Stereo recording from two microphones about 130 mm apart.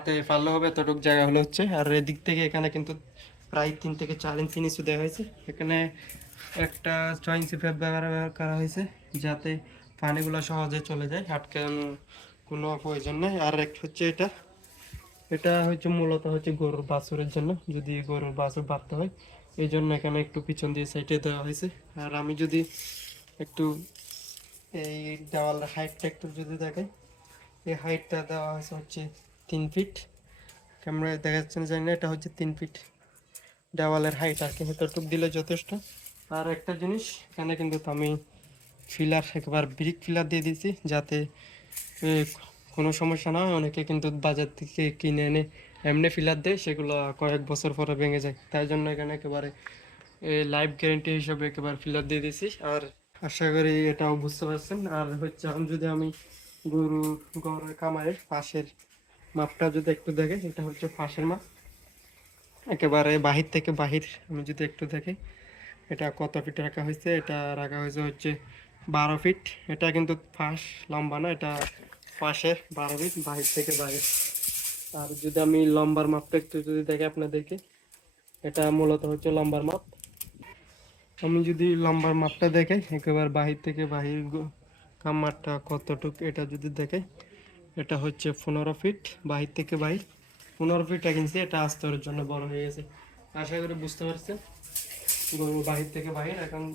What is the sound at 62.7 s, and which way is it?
Speech, 70° left (ahead or behind).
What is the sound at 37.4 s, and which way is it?
Speech, 65° left (ahead or behind).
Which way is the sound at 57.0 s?
25° right (ahead or behind).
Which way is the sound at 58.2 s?
30° right (ahead or behind).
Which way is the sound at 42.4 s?
70° left (ahead or behind).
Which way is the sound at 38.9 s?
85° left.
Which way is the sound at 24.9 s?
90° left.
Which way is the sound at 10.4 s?
50° left (ahead or behind).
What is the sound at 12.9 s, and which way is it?
Speech, 75° left (ahead or behind).